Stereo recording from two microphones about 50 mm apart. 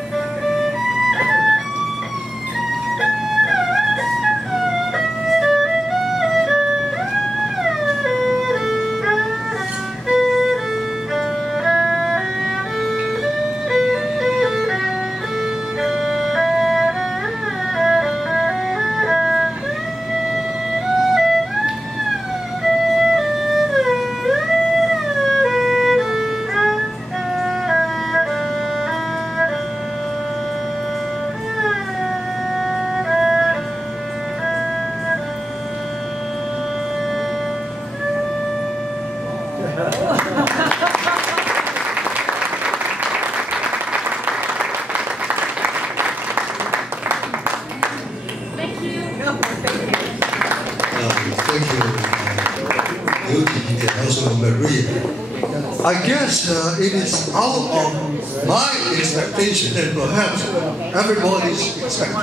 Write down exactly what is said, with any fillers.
I guess uh, it is out of my expectation and perhaps everybody's expectation.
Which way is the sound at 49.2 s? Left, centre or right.
Right.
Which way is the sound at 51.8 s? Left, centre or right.
Right.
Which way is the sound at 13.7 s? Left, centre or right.
Centre.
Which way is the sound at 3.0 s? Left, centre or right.
Centre.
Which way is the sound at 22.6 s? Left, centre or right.
Centre.